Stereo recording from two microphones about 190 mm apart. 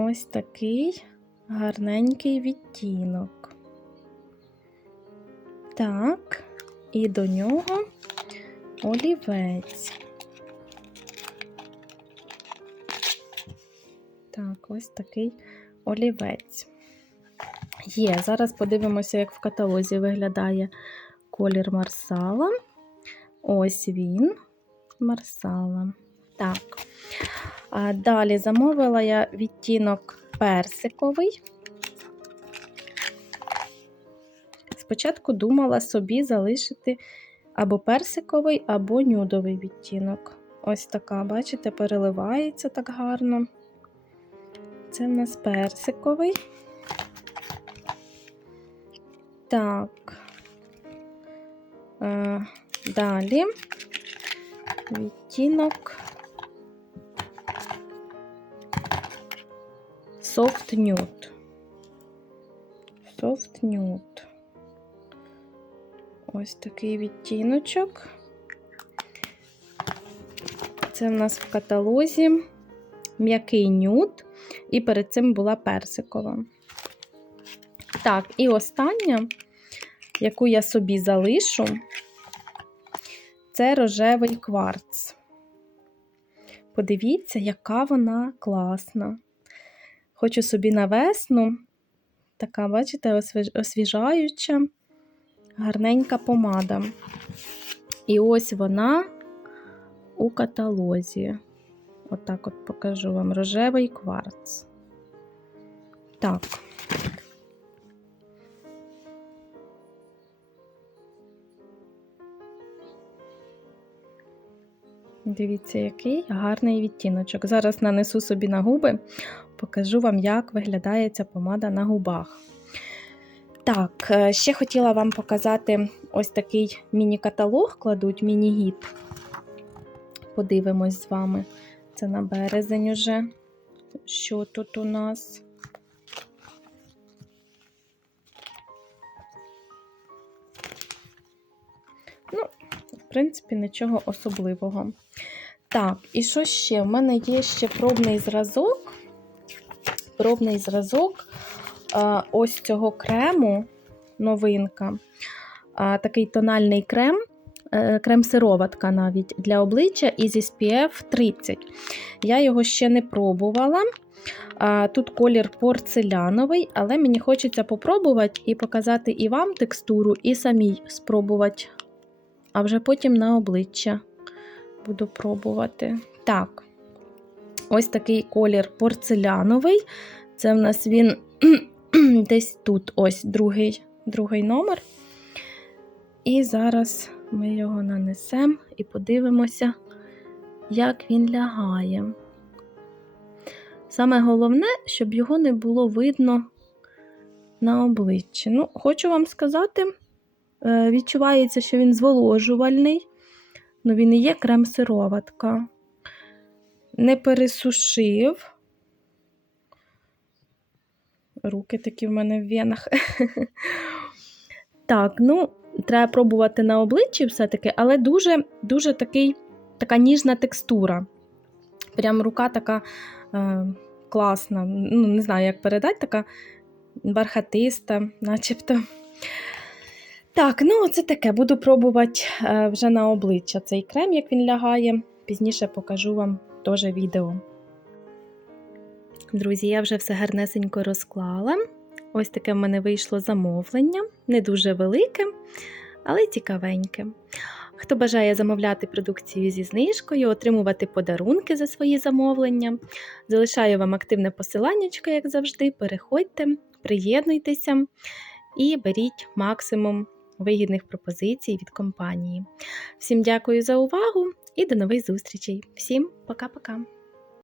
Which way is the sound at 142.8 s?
5° left (ahead or behind).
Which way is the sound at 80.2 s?
5° left (ahead or behind).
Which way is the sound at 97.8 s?
5° left (ahead or behind).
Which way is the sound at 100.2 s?
5° left (ahead or behind).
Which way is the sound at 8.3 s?
5° left (ahead or behind).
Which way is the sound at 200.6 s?
15° right (ahead or behind).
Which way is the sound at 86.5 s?
5° left (ahead or behind).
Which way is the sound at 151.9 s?
15° left (ahead or behind).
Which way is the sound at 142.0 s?
5° left (ahead or behind).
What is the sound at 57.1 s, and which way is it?
Chopping, 15° left (ahead or behind).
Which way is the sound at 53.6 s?
5° right (ahead or behind).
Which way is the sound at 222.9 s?
Centre (ahead or behind).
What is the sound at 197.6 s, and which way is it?
Speech, 10° right (ahead or behind).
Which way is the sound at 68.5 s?
10° right (ahead or behind).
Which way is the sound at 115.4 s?
5° left (ahead or behind).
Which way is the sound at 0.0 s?
Centre (ahead or behind).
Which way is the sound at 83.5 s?
5° left (ahead or behind).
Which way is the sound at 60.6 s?
Centre (ahead or behind).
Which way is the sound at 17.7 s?
5° left (ahead or behind).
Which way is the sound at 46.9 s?
20° left (ahead or behind).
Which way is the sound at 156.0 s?
10° left (ahead or behind).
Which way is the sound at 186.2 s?
Centre (ahead or behind).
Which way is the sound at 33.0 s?
20° left (ahead or behind).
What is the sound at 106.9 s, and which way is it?
Music, 40° left (ahead or behind).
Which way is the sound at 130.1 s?
5° left (ahead or behind).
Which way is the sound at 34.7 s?
5° left (ahead or behind).